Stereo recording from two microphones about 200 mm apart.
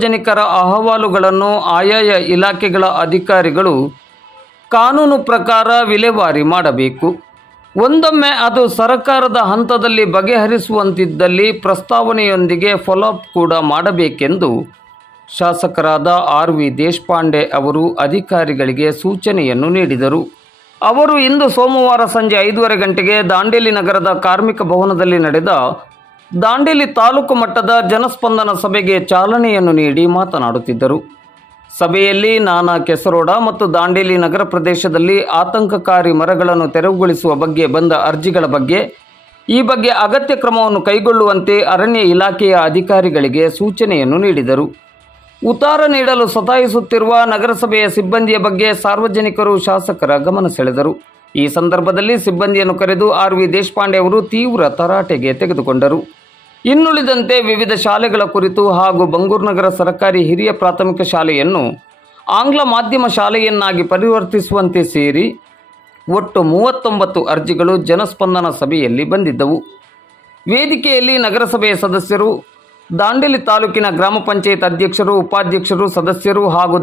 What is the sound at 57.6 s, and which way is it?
A man's voice, 5° left (ahead or behind).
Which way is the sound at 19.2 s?
5° left (ahead or behind).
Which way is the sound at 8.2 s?
Centre (ahead or behind).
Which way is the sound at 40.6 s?
20° left (ahead or behind).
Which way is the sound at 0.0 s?
5° left (ahead or behind).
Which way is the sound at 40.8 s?
5° left (ahead or behind).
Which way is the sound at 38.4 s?
5° left (ahead or behind).